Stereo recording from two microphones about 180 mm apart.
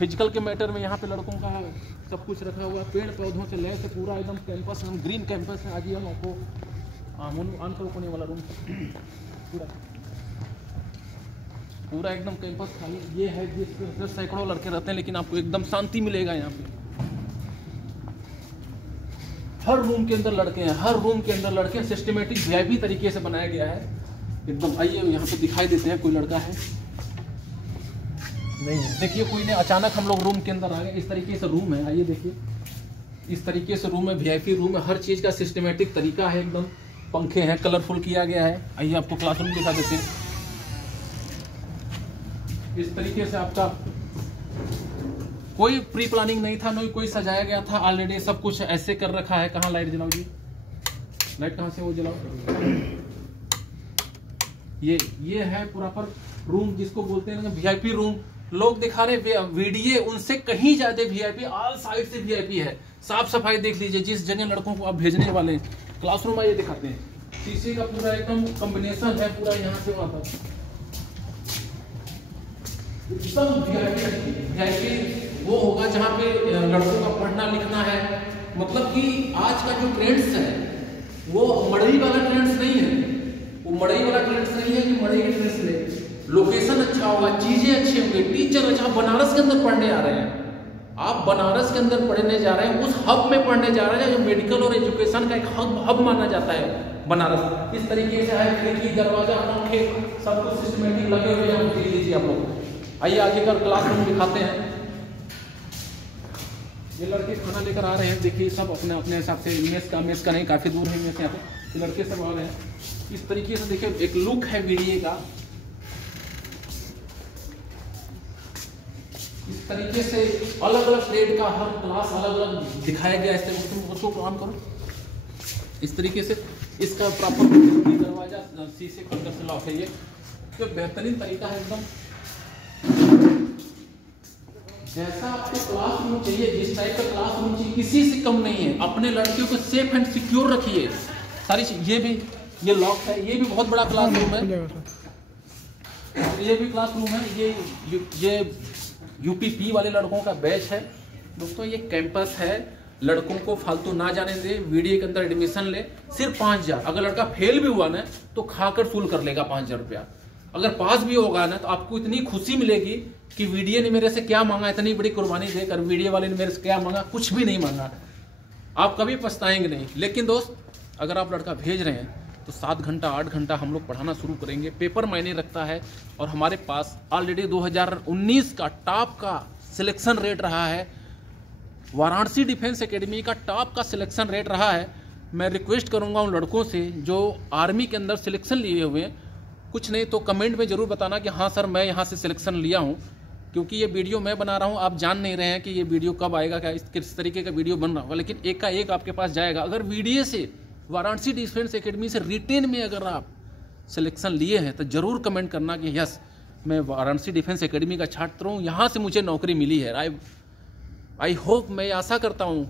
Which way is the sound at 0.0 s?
5° left (ahead or behind).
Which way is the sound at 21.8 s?
5° left (ahead or behind).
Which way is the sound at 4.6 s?
30° left (ahead or behind).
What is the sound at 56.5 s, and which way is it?
Speech, 20° right (ahead or behind).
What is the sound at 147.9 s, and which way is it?
A man's voice, centre (ahead or behind).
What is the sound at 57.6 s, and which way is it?
A man's voice, 5° right (ahead or behind).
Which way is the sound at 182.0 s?
10° left (ahead or behind).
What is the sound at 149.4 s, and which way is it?
A man's voice, 15° right (ahead or behind).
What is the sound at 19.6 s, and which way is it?
Speech, 20° right (ahead or behind).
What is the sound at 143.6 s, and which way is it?
Speech, 25° right (ahead or behind).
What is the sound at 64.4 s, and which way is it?
Speech, 35° right (ahead or behind).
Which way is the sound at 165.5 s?
5° right (ahead or behind).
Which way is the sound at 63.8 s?
25° right (ahead or behind).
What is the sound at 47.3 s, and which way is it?
Speech, 25° right (ahead or behind).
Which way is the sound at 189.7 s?
Centre (ahead or behind).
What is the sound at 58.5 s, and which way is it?
A man's voice, 15° right (ahead or behind).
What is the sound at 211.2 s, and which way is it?
A man's voice, centre (ahead or behind).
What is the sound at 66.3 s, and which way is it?
A man's voice, 15° right (ahead or behind).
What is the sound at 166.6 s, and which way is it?
A man's voice, 5° left (ahead or behind).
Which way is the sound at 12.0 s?
Centre (ahead or behind).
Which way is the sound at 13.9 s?
10° left (ahead or behind).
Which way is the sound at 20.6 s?
5° right (ahead or behind).